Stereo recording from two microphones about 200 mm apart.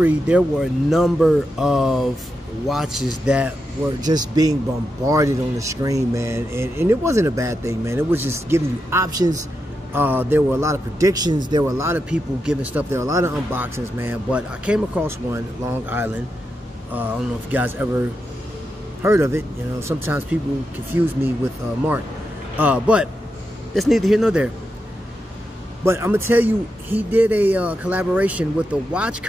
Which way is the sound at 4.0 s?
20° right (ahead or behind).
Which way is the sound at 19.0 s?
10° right (ahead or behind).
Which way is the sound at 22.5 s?
5° right (ahead or behind).